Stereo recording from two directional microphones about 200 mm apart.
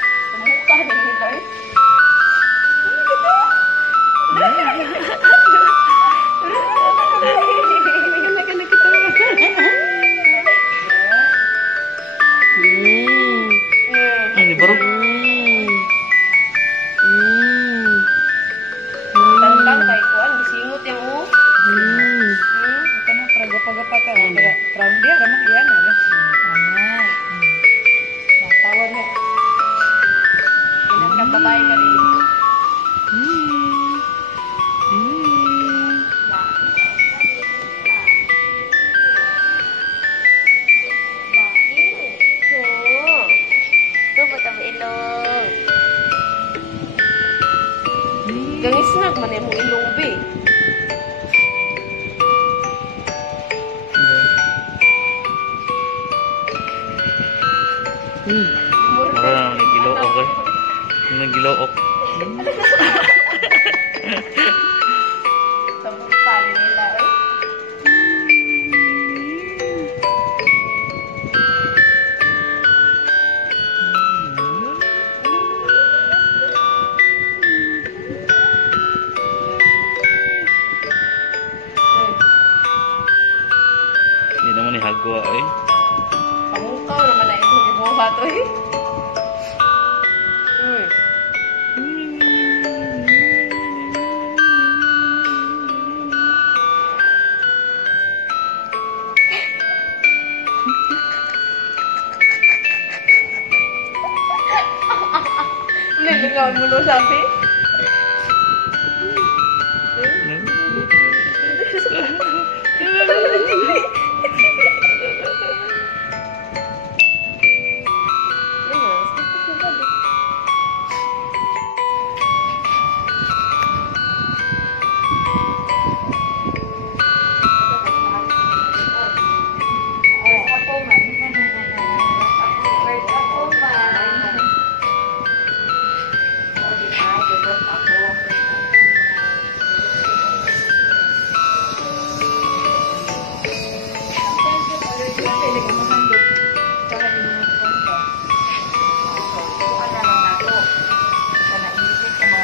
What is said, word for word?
Mukha din nila eh. Ini baru tandang kayak kuan disingut yang u karena peragapa-gapa kan ada crown dia ramah ian ada anak nah tawonnya ini kan babae kali gangisnag man mo ilong be. Hmm. Mara na gilook eh. Nagilook. Sabon pa nila eh. Hindi naman ihagwa eh. Pangutaw naman na ito. Hindi mo bato eh. Uy. Nilingawan mo lo sabi?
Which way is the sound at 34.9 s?
35° left (ahead or behind).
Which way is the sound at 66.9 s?
40° left (ahead or behind).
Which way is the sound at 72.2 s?
40° left (ahead or behind).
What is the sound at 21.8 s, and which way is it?
Music, centre (ahead or behind).